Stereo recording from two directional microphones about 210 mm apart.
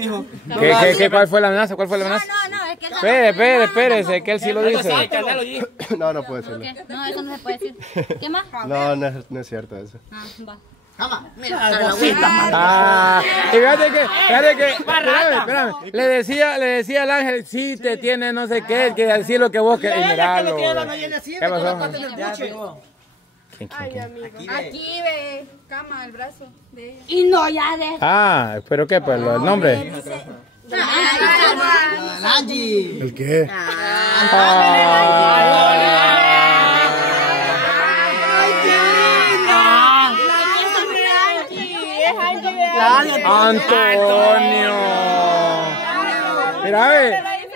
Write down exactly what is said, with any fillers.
¿Qué, qué, qué, ¿Cuál fue la amenaza? ¿Cuál fue la amenaza? No, no, no, es que... Espere, espere, espérese, que él sí lo dice. No, no puede decirlo. No, eso no se puede decir. ¿Qué más? No, no es, no es cierto eso. Ah, va. Vamos, mira, ah, y fíjate que, fíjate que, espérame, espérame, le decía, le decía al ángel, sí, te tiene no sé qué, que decir lo que vos querés, y miralo. ¿Qué pasó? Ay, amigo. Aquí ve, cama, el brazo de ella. Y no, ya de... Ah, ¿pero qué? Pues el nombre. Angie. ¿El qué? Antonio. Mira, ve.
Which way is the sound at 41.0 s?
50° left (ahead or behind).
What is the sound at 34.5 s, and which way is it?
Speech, 20° left (ahead or behind).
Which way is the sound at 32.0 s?
25° left (ahead or behind).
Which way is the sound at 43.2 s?
20° left (ahead or behind).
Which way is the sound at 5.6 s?
5° left (ahead or behind).